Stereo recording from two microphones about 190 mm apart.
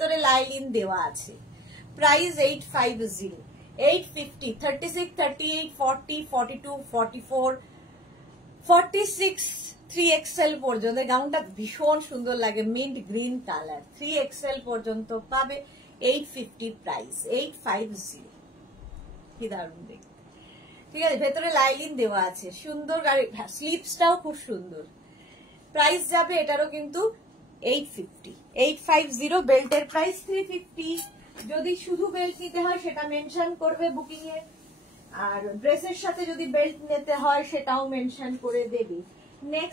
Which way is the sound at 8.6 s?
20° right (ahead or behind).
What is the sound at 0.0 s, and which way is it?
A woman's voice, 15° right (ahead or behind).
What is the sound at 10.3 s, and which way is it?
A woman's voice, 20° right (ahead or behind).